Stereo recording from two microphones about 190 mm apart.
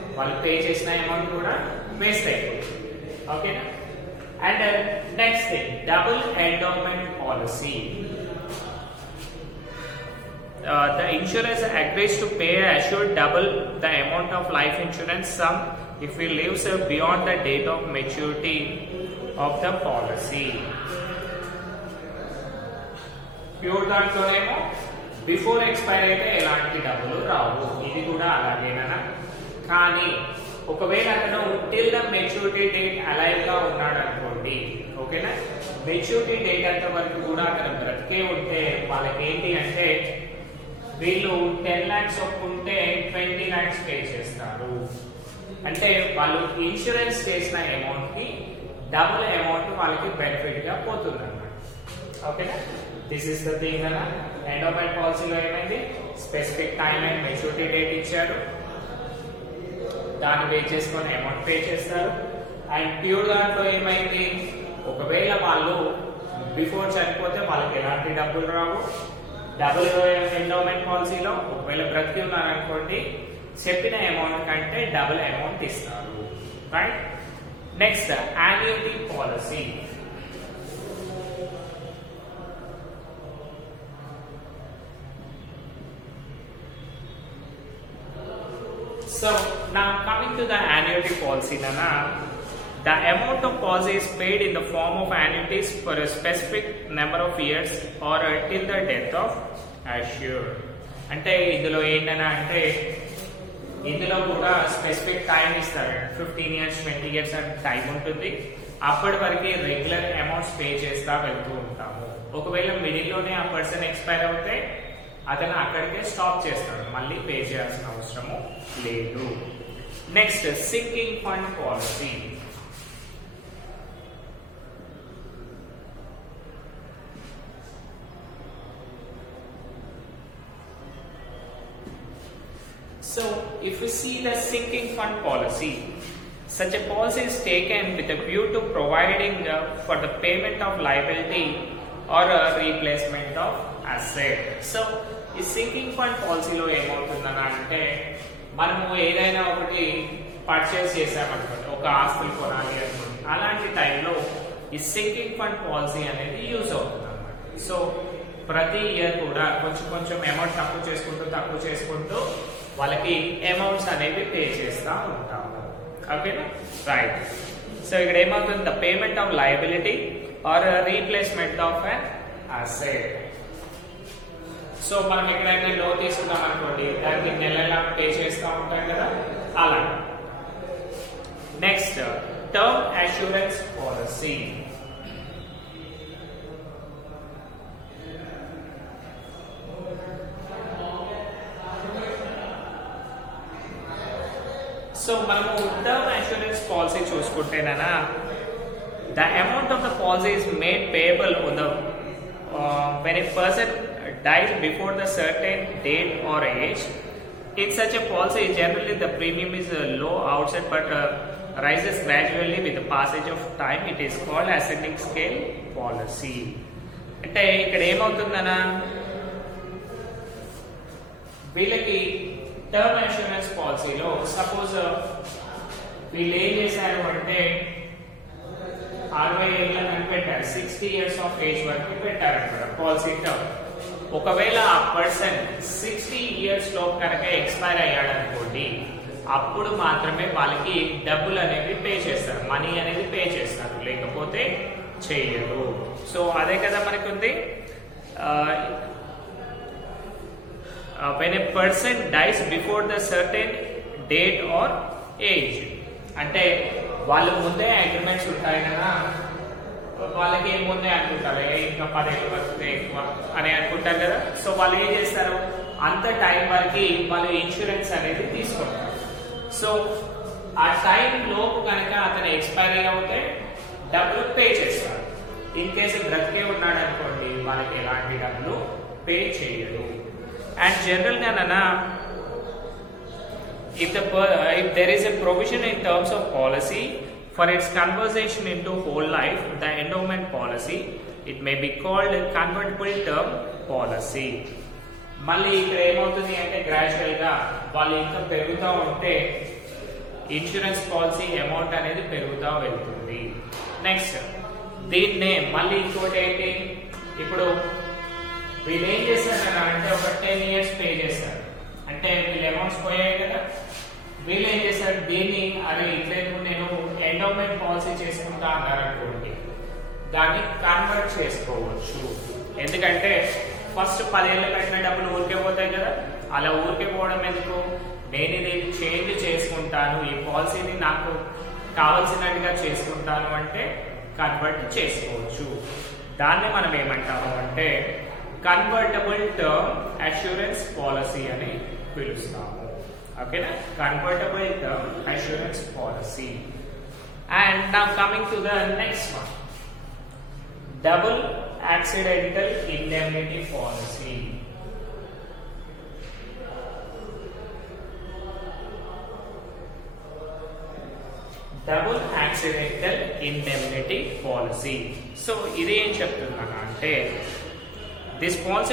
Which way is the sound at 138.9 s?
Centre (ahead or behind).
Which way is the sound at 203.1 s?
Centre (ahead or behind).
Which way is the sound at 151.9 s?
5° left (ahead or behind).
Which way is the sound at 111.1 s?
10° left (ahead or behind).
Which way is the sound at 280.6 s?
5° right (ahead or behind).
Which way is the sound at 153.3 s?
15° left (ahead or behind).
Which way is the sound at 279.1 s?
15° right (ahead or behind).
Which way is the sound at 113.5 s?
10° left (ahead or behind).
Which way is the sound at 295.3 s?
15° right (ahead or behind).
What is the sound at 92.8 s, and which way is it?
A man's voice, 5° left (ahead or behind).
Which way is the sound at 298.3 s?
15° right (ahead or behind).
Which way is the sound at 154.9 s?
10° left (ahead or behind).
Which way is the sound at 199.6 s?
5° left (ahead or behind).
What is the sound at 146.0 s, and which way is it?
Speech, 15° right (ahead or behind).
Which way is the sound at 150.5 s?
15° right (ahead or behind).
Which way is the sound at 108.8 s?
Centre (ahead or behind).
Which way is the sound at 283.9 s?
Centre (ahead or behind).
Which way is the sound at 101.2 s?
Centre (ahead or behind).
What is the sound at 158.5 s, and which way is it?
A man's voice, 10° left (ahead or behind).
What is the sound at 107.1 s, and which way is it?
A man's voice, 10° left (ahead or behind).